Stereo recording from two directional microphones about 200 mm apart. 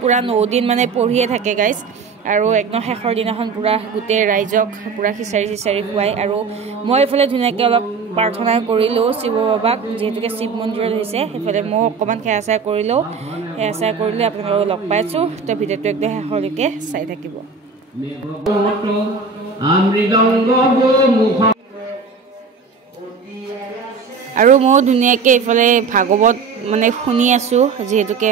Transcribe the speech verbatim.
পুরা নৌ দিন মানে পঢ়িয়ে থাকে গাইস আৰু একদম শেষৰ দিনাখন পুৰা গুটে ৰাইজক পুৰা খিচাৰি খিচাৰি খুৱাই আৰু মই এফালে ধুনীয়াকৈ অলপ প্ৰাৰ্থনা কৰিলো শিৱ বাবাক যেহেতুকে শিৱ মন্দিৰত হৈছে এফালে মই অকমান খেয়াচা কৰিলো খেয়াচা কৰিলে আপোনালোকক লগ পাইছো তো ভিডিঅ'টো একদম শেষলৈকে চাই থাকিব আৰু মই ধুনীয়াকৈ এফালে ভাগৱত মানে শুনি আছো যেহেতুকে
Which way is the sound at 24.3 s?
40° right (ahead or behind).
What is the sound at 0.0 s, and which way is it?
A man's voice, 30° right (ahead or behind).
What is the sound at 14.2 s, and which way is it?
Speech, 30° right (ahead or behind).